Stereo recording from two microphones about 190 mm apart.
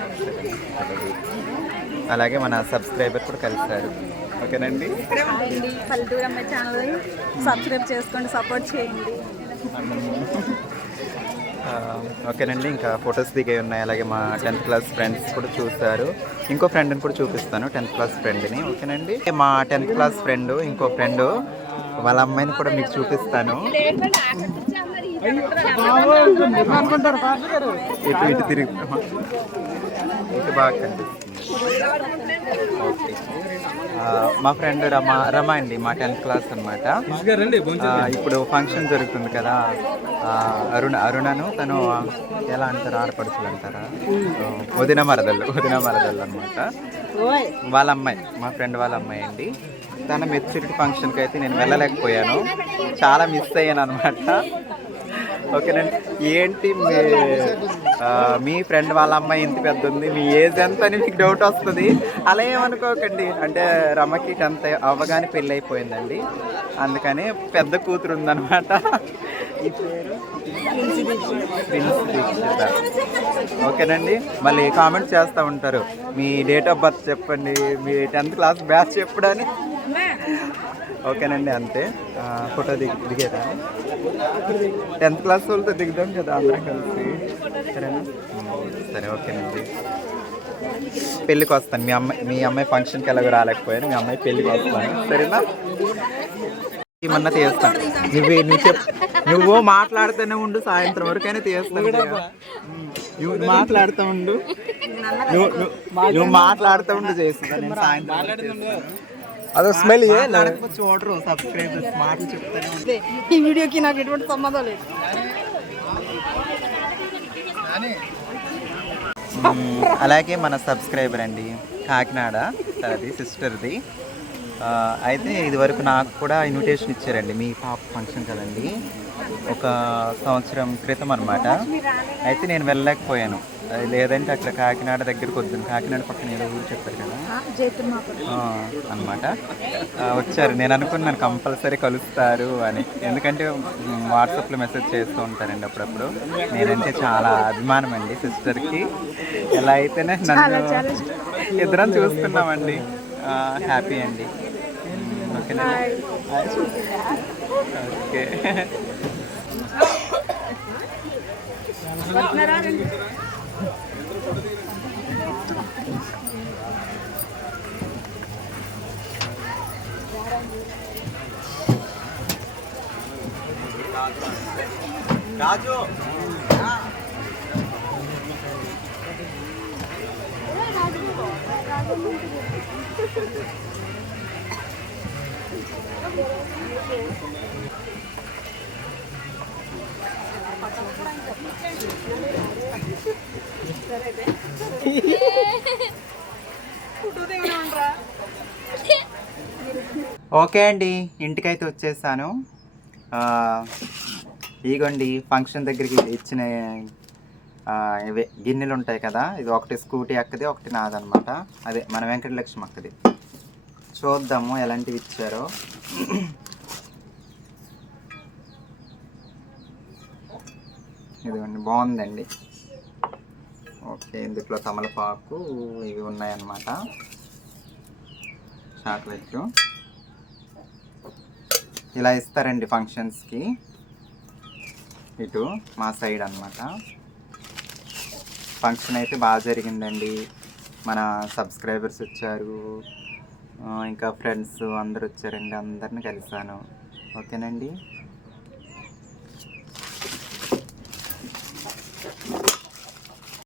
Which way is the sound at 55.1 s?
10° right (ahead or behind).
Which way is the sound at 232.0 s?
15° left (ahead or behind).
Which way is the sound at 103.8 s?
45° right (ahead or behind).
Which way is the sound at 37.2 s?
60° left (ahead or behind).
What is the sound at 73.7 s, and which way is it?
Speech, 10° right (ahead or behind).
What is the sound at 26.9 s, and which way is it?
Speech, 20° left (ahead or behind).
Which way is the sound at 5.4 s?
20° left (ahead or behind).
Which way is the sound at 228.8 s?
10° left (ahead or behind).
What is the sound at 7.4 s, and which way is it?
Speech, 15° left (ahead or behind).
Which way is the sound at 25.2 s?
55° left (ahead or behind).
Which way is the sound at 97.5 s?
55° left (ahead or behind).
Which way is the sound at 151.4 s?
10° right (ahead or behind).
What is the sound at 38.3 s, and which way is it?
Speech, 10° right (ahead or behind).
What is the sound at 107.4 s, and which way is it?
Speech, 45° right (ahead or behind).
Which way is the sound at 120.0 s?
Centre (ahead or behind).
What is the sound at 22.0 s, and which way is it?
A man's voice, 20° right (ahead or behind).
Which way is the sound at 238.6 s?
15° left (ahead or behind).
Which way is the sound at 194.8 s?
20° left (ahead or behind).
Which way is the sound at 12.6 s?
Centre (ahead or behind).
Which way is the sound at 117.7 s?
40° right (ahead or behind).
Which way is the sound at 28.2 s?
10° right (ahead or behind).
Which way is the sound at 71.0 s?
30° left (ahead or behind).